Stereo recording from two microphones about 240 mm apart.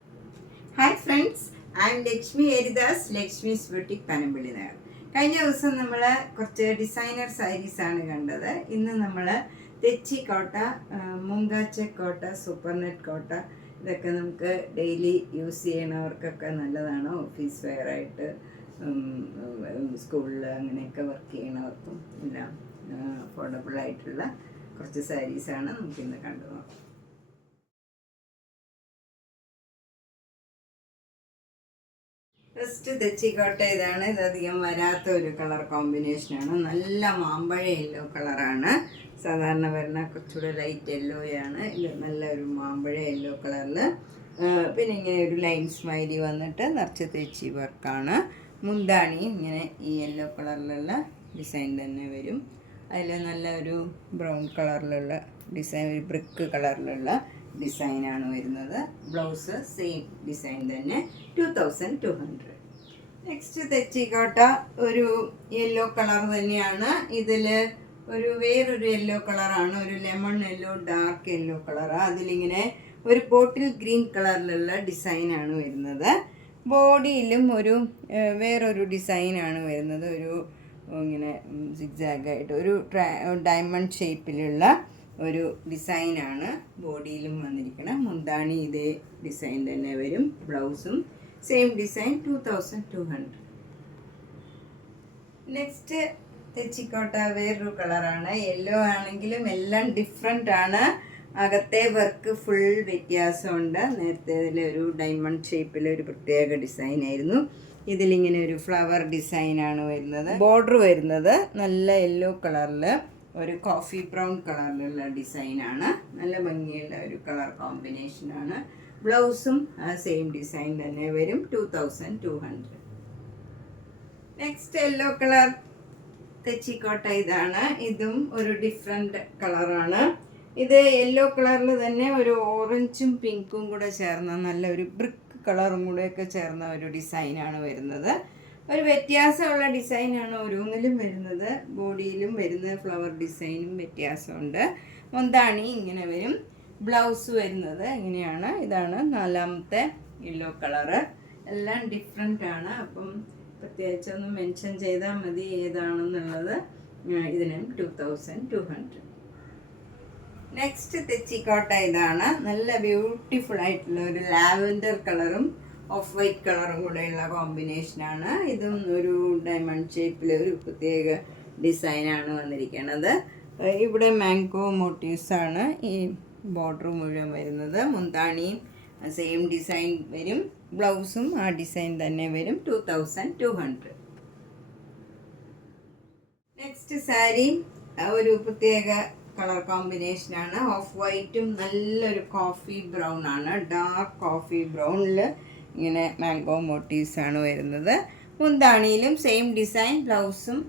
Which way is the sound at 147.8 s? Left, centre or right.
Right.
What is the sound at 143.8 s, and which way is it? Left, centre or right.
A woman's voice, right.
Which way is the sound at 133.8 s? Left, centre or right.
Right.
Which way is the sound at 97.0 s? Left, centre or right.
Centre.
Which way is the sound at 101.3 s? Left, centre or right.
Centre.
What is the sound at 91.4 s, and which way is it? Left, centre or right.
Speech, centre.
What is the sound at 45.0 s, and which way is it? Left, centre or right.
A woman's voice, centre.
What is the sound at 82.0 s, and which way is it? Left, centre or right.
Speech, right.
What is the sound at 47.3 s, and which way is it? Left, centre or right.
A woman's voice, right.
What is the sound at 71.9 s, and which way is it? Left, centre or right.
A woman's voice, centre.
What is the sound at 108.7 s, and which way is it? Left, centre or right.
Speech, right.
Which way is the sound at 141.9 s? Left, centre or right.
Centre.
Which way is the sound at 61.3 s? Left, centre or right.
Centre.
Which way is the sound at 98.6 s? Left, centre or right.
Centre.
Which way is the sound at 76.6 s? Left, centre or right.
Right.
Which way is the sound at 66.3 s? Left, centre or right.
Centre.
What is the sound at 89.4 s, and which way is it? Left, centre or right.
Speech, centre.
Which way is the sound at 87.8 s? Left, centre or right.
Centre.